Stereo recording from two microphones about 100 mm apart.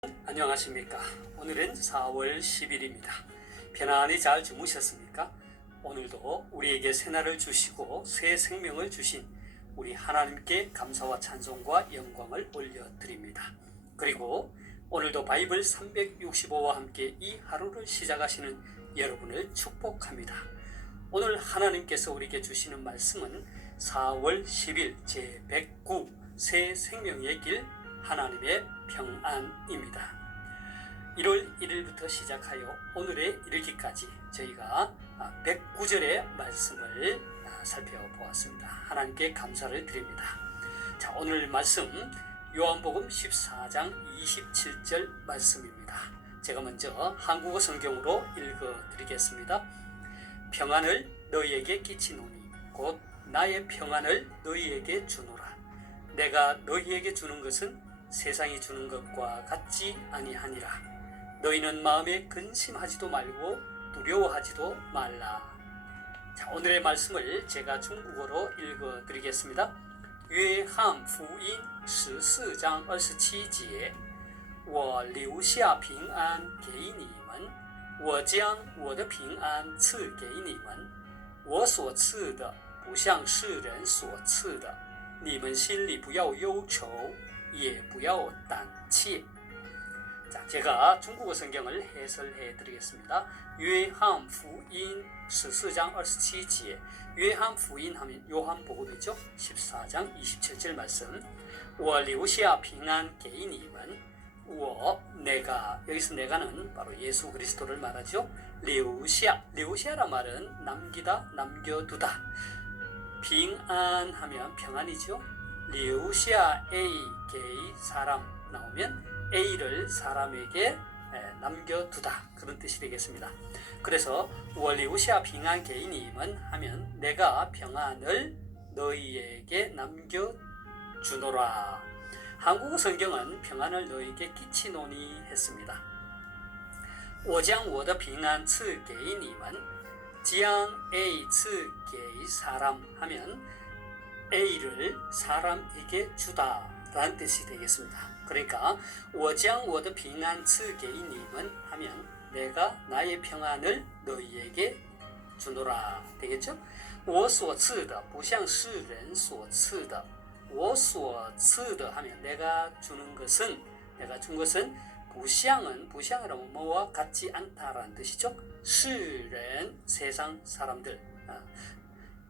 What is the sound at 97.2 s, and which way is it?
Speech, 25° right (ahead or behind).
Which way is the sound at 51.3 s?
30° right (ahead or behind).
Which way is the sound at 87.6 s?
35° right (ahead or behind).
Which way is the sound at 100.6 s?
25° right (ahead or behind).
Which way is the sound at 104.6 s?
25° right (ahead or behind).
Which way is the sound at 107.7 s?
30° right (ahead or behind).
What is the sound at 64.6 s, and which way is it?
Music, 30° right (ahead or behind).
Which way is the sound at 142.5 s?
30° right (ahead or behind).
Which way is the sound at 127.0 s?
30° right (ahead or behind).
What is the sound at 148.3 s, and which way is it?
Speech, 40° right (ahead or behind).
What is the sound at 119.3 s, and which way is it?
Speech, 25° right (ahead or behind).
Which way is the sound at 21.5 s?
25° right (ahead or behind).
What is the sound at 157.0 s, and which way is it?
Speech, 15° right (ahead or behind).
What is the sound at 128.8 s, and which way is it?
Speech, 25° right (ahead or behind).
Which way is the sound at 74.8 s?
35° right (ahead or behind).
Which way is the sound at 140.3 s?
25° right (ahead or behind).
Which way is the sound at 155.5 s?
30° right (ahead or behind).